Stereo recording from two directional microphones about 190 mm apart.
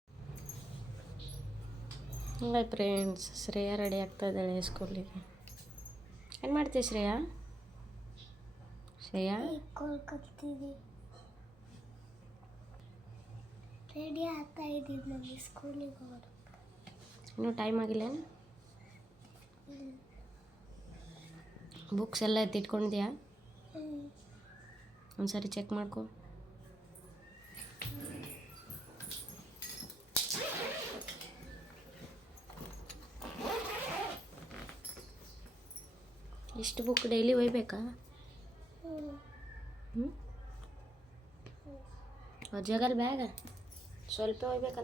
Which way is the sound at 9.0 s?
Centre (ahead or behind).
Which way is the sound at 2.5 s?
5° right (ahead or behind).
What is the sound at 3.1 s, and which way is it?
A woman's voice, 20° right (ahead or behind).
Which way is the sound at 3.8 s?
20° right (ahead or behind).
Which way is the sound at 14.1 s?
5° right (ahead or behind).